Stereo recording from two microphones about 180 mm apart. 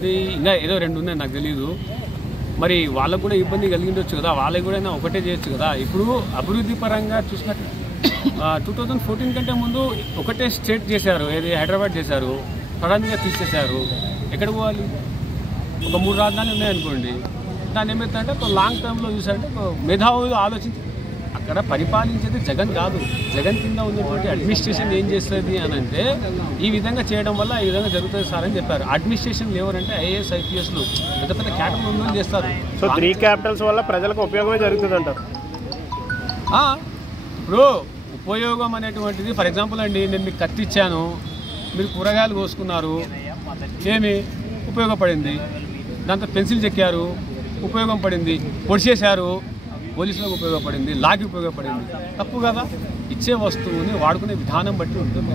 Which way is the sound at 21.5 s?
5° left (ahead or behind).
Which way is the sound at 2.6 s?
5° left (ahead or behind).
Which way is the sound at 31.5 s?
5° left (ahead or behind).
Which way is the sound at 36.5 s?
5° left (ahead or behind).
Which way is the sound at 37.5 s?
5° left (ahead or behind).